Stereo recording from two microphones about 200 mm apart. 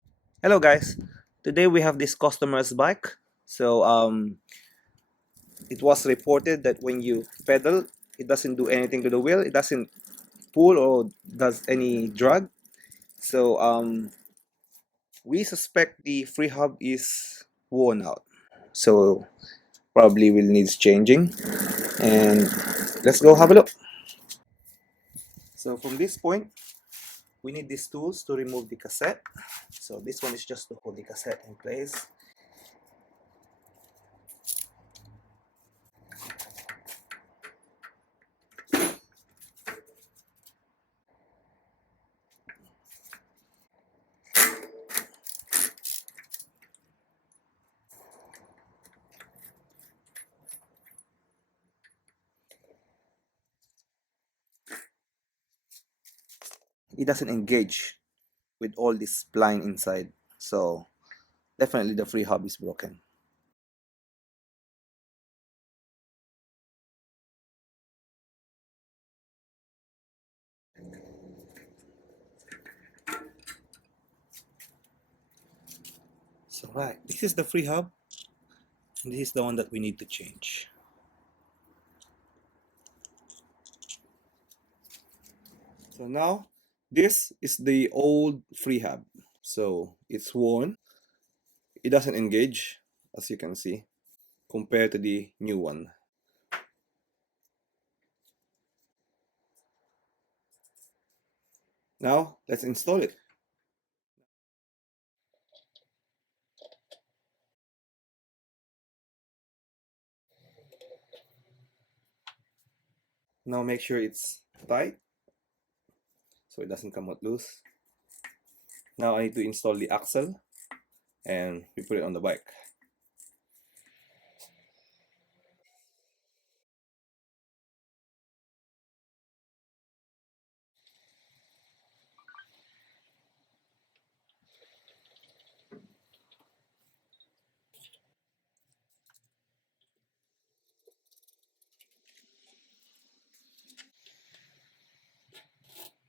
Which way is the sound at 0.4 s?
Centre (ahead or behind).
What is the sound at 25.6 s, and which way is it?
Speech, 35° right (ahead or behind).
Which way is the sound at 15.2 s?
5° left (ahead or behind).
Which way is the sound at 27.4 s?
15° right (ahead or behind).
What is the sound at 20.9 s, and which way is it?
Speech, centre (ahead or behind).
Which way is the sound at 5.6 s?
Centre (ahead or behind).